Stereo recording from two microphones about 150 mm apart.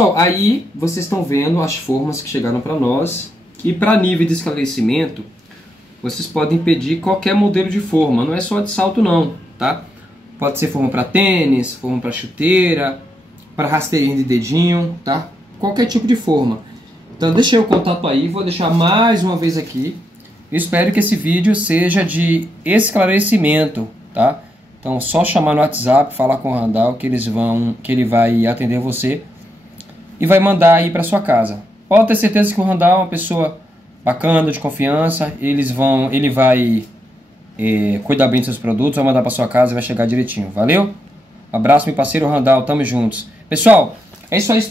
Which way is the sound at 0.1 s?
20° left (ahead or behind).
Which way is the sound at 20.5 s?
10° right (ahead or behind).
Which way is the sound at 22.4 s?
10° right (ahead or behind).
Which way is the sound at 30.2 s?
15° right (ahead or behind).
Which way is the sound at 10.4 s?
15° right (ahead or behind).